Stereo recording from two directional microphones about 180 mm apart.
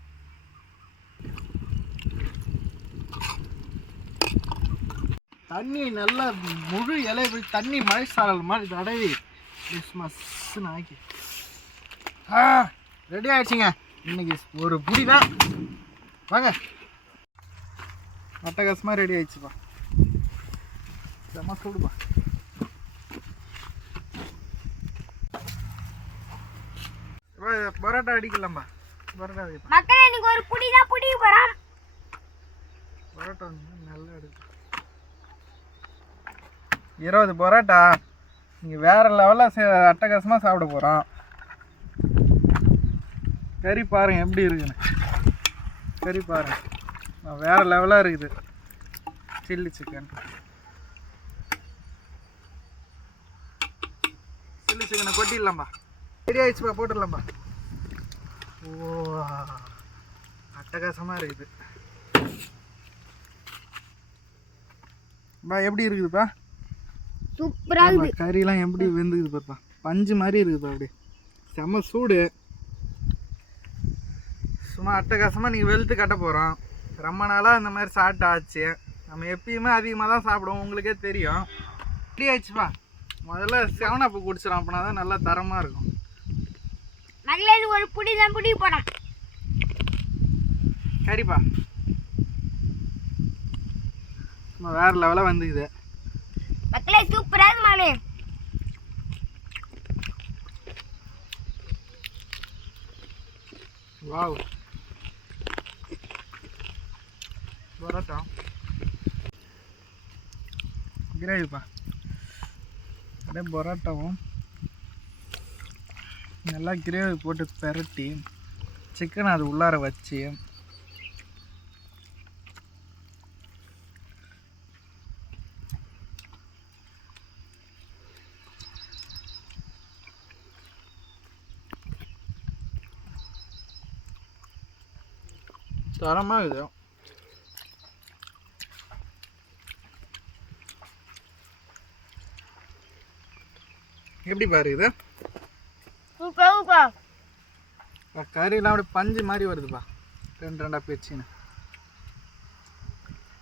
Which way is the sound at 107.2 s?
5° right (ahead or behind).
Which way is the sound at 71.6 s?
35° left (ahead or behind).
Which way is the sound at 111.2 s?
5° left (ahead or behind).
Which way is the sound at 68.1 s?
15° left (ahead or behind).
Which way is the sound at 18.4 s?
25° left (ahead or behind).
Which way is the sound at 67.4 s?
15° right (ahead or behind).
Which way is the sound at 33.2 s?
10° left (ahead or behind).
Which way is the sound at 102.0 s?
5° left (ahead or behind).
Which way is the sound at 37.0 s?
10° left (ahead or behind).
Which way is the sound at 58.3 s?
10° right (ahead or behind).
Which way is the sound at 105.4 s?
Centre (ahead or behind).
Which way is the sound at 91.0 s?
5° left (ahead or behind).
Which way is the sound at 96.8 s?
25° right (ahead or behind).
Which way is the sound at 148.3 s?
15° left (ahead or behind).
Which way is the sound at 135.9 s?
25° left (ahead or behind).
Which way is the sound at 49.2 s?
5° left (ahead or behind).